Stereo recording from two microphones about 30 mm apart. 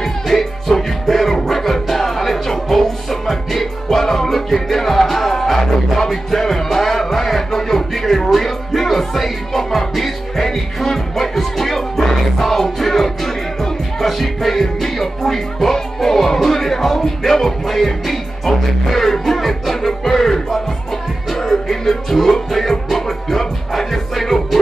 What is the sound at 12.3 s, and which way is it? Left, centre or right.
Music, centre.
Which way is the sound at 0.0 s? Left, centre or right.
Centre.